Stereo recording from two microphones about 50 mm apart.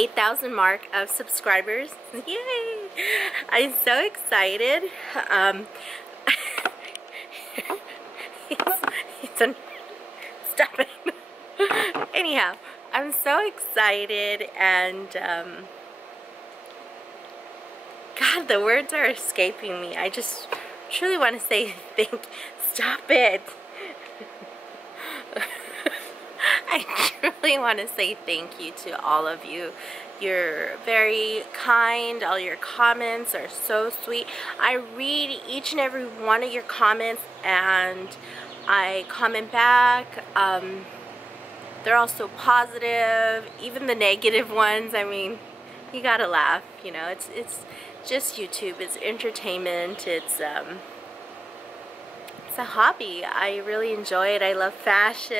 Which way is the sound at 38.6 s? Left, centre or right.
Centre.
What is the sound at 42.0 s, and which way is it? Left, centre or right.
Speech, centre.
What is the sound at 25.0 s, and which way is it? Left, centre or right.
Speech, centre.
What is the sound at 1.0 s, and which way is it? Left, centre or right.
A woman's voice, centre.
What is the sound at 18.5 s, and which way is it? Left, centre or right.
Speech, centre.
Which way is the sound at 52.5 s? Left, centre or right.
Centre.